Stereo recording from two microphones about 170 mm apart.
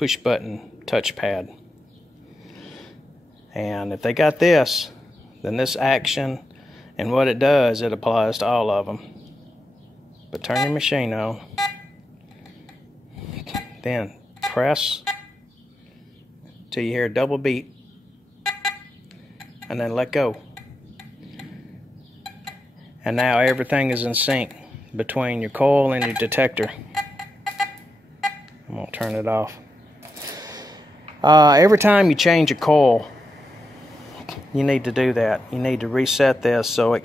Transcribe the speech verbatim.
push button touchpad. And if they got this, then this action and what it does, it applies to all of them. But turn your machine on, then press till you hear a double beat, and then let go. And now everything is in sync between your coil and your detector. I'm going to turn it off. Uh, every time you change a coil, you need to do that. You need to reset this so it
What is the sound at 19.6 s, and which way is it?
Speech, centre (ahead or behind).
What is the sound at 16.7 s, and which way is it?
Speech, centre (ahead or behind).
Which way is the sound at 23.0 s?
Centre (ahead or behind).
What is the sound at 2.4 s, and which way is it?
Sniff, 5° left (ahead or behind).